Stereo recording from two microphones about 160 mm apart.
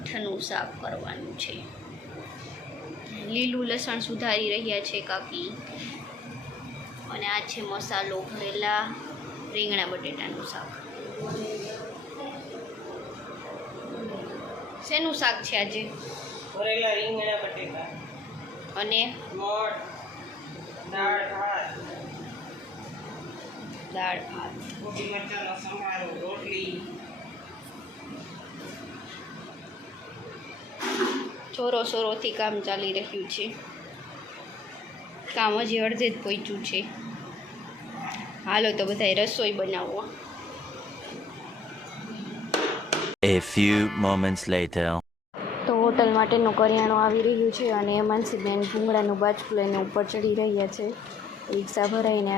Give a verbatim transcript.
ઠનું શાક કરવાનું છે. લીલું લસણ સુધારી રહ્યા છે કાકી. અને આ છે મસાલો ભરેલા રીંગણા બટેટાનું શાક. શેનું શાક છે આજે? ભરેલા રીંગણા બટેટા અને મઠ, દાળ ભાત. દાળ ભાત, કોબી મરચાંનો સંભારો, રોટલી. ચોરો સોરોથી કામ ચાલી રહ્યું છે. કામ હજી અડધે જ પહોંચ્યું છે. હાલો તો બધાય રસોઈ બનાવવા. A few moments later. તો હોટલ માટેનું કરિયાણું આવી રહ્યું છે અને માનસીબેન ભૂંગળાનું બાજકું લઈને ઉપર ચડી રહ્યા છે. રિક્ષા ભરાઈને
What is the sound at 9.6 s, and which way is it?
A woman's voice, 10° right (ahead or behind).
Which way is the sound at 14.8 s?
20° right (ahead or behind).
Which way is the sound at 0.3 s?
5° right (ahead or behind).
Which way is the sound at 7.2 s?
Centre (ahead or behind).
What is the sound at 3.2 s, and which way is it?
A woman's voice, 10° right (ahead or behind).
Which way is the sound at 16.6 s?
40° right (ahead or behind).